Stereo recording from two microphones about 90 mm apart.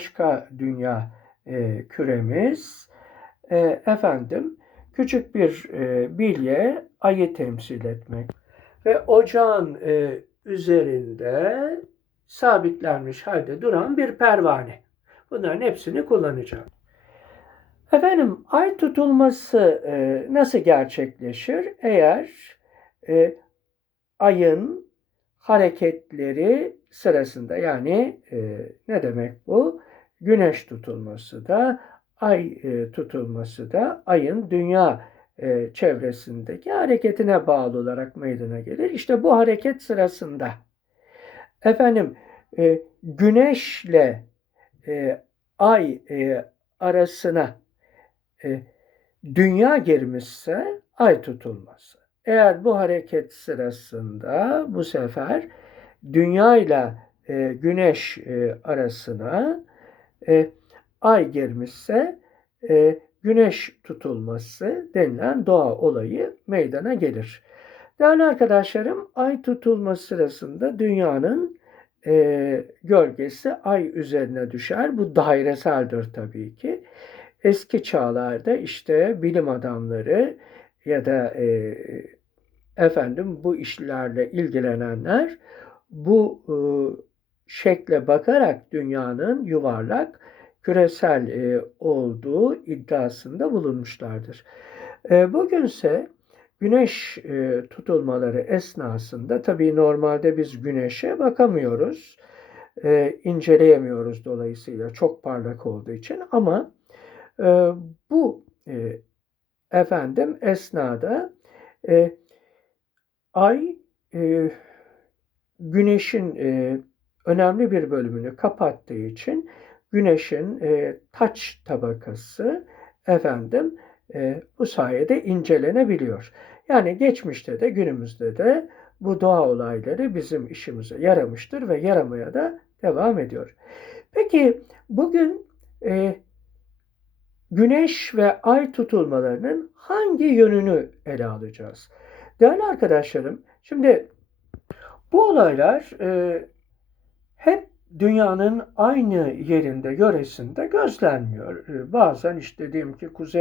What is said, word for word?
başka dünya e, küremiz. E, efendim küçük bir e, bilye ayı temsil etmek. Ve ocağın e, üzerinde sabitlenmiş halde duran bir pervane. Bunların hepsini kullanacağım. Efendim ay tutulması e, nasıl gerçekleşir? Eğer e, ayın hareketleri sırasında, yani e, ne demek bu? Güneş tutulması da, ay e, tutulması da ayın dünya e, çevresindeki hareketine bağlı olarak meydana gelir. İşte bu hareket sırasında efendim e, güneşle e, ay e, arasına e, dünya girmişse ay tutulması. Eğer bu hareket sırasında bu sefer dünya ile e, güneş e, arasına e, ay girmişse e, güneş tutulması denilen doğa olayı meydana gelir. Değerli arkadaşlarım, ay tutulması sırasında dünyanın e, gölgesi ay üzerine düşer. Bu daireseldir tabii ki. Eski çağlarda işte bilim adamları ya da e, efendim bu işlerle ilgilenenler bu e, şekle bakarak dünyanın yuvarlak, küresel e, olduğu iddiasında bulunmuşlardır. E, bugünse güneş e, tutulmaları esnasında tabii normalde biz güneşe bakamıyoruz, e, inceleyemiyoruz dolayısıyla çok parlak olduğu için, ama e, bu e, efendim esnada e, ay e, güneşin e, önemli bir bölümünü kapattığı için güneşin e, taç tabakası efendim e, bu sayede incelenebiliyor. Yani geçmişte de günümüzde de bu doğa olayları bizim işimize yaramıştır ve yaramaya da devam ediyor. Peki bugün e, güneş ve ay tutulmalarının hangi yönünü ele alacağız? Değerli arkadaşlarım, şimdi bu olaylar e, hep dünyanın aynı yerinde, yöresinde gözlenmiyor. E, bazen işte diyelim ki kuzey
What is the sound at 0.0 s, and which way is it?
Speech, 10° right (ahead or behind).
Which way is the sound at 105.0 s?
Centre (ahead or behind).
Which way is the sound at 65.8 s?
Centre (ahead or behind).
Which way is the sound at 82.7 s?
Centre (ahead or behind).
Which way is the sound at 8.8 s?
25° right (ahead or behind).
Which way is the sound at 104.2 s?
10° right (ahead or behind).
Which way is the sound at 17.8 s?
20° right (ahead or behind).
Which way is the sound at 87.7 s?
Centre (ahead or behind).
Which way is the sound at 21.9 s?
15° right (ahead or behind).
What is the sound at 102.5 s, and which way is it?
Speech, 5° right (ahead or behind).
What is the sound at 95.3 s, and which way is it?
Speech, 15° right (ahead or behind).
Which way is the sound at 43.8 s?
5° right (ahead or behind).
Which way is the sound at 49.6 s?
5° right (ahead or behind).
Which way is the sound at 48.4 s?
5° right (ahead or behind).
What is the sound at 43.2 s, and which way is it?
Speech, centre (ahead or behind).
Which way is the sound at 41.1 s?
10° right (ahead or behind).